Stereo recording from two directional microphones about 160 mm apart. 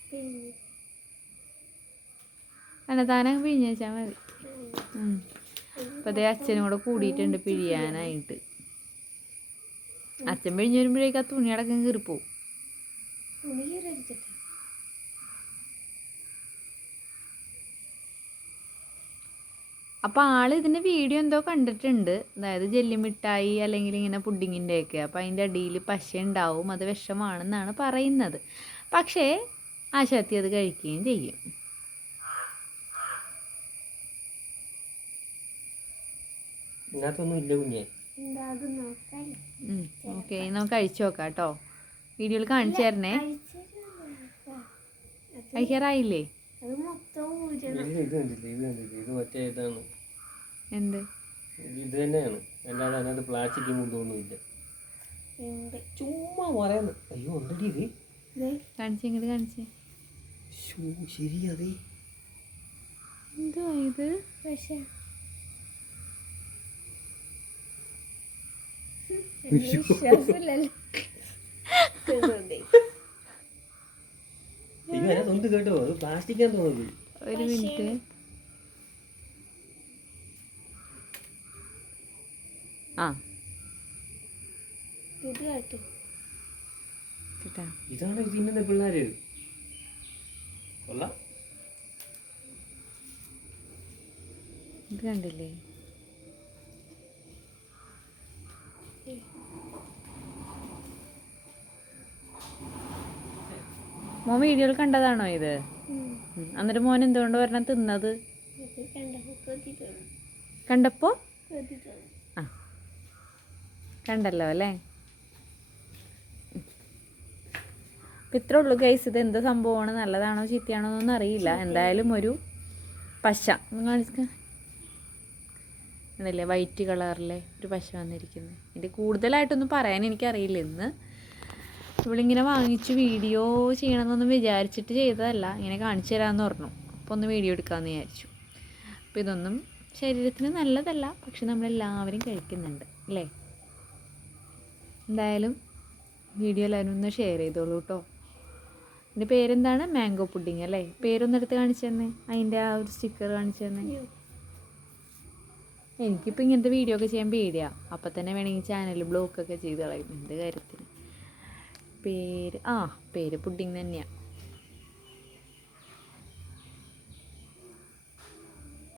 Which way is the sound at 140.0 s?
Centre (ahead or behind).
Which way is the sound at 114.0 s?
10° left (ahead or behind).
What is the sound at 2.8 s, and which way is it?
Speech, centre (ahead or behind).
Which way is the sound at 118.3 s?
10° left (ahead or behind).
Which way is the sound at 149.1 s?
Centre (ahead or behind).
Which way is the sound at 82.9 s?
5° right (ahead or behind).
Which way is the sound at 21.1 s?
Centre (ahead or behind).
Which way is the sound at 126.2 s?
Centre (ahead or behind).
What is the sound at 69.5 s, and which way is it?
Speech, 90° left.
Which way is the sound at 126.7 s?
5° right (ahead or behind).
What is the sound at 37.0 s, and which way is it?
Speech, 30° left (ahead or behind).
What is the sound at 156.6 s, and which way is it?
Speech, centre (ahead or behind).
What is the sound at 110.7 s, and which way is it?
A woman's voice, 10° left (ahead or behind).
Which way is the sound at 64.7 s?
60° left (ahead or behind).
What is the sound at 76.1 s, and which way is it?
Speech, 50° left (ahead or behind).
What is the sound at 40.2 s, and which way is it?
Speech, centre (ahead or behind).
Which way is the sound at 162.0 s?
10° right (ahead or behind).